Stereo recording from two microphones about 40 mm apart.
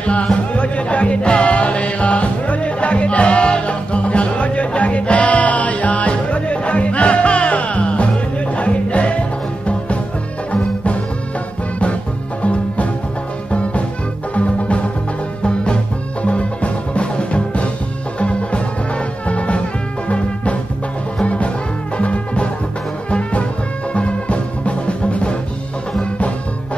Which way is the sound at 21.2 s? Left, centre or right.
Left.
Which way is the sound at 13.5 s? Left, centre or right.
Left.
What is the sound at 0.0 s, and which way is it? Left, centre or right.
Music, left.